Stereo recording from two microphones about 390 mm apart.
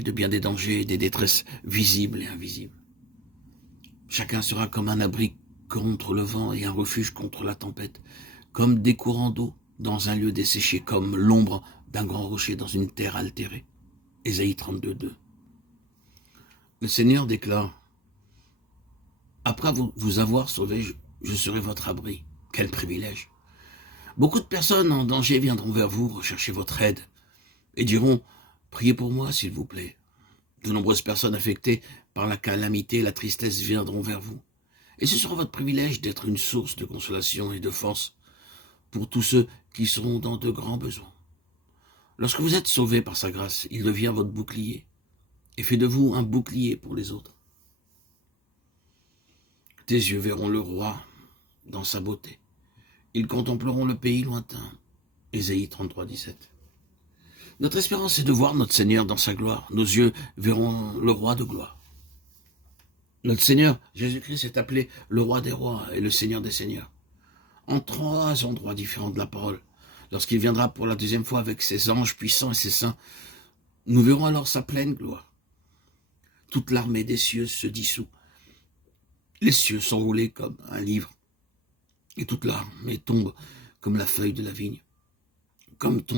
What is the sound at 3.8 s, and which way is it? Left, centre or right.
Speech, right.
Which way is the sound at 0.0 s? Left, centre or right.
Right.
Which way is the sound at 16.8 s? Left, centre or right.
Right.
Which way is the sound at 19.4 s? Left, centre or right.
Right.